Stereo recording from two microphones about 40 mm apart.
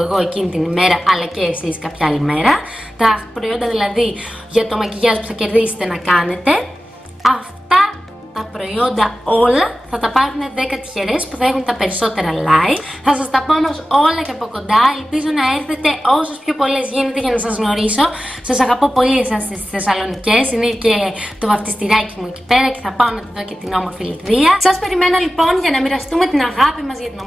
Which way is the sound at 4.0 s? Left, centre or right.
Right.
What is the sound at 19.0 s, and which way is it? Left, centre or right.
A woman's voice, right.